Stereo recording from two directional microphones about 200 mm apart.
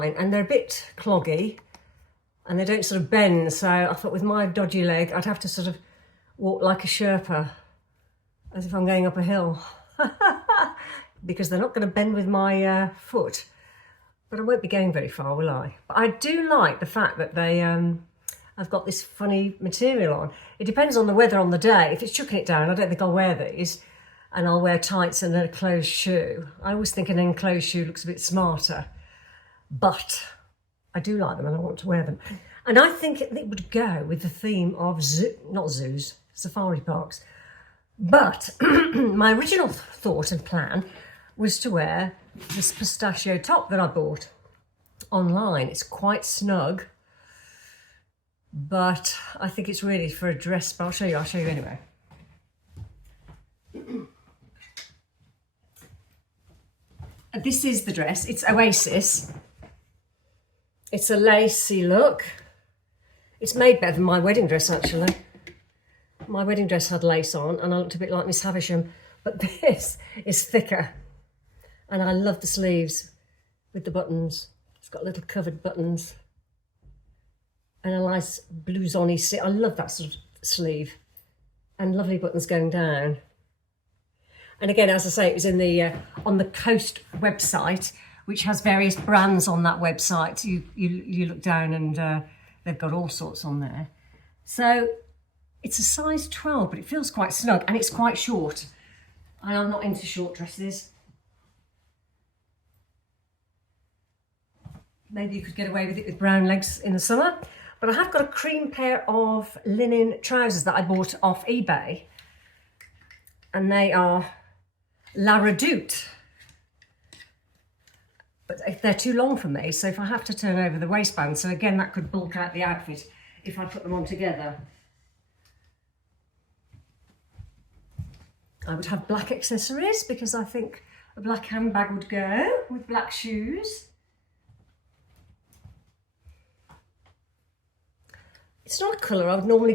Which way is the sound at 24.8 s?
15° left (ahead or behind).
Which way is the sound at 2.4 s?
20° left (ahead or behind).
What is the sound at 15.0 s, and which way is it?
Speech, 15° left (ahead or behind).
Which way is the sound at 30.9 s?
20° left (ahead or behind).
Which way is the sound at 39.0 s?
10° left (ahead or behind).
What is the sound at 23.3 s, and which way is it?
Speech, 15° left (ahead or behind).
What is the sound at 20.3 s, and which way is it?
Speech, 15° left (ahead or behind).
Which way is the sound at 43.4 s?
15° left (ahead or behind).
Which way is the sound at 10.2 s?
15° left (ahead or behind).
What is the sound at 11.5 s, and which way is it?
Speech, 20° left (ahead or behind).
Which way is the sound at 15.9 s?
90° right.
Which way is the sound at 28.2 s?
15° left (ahead or behind).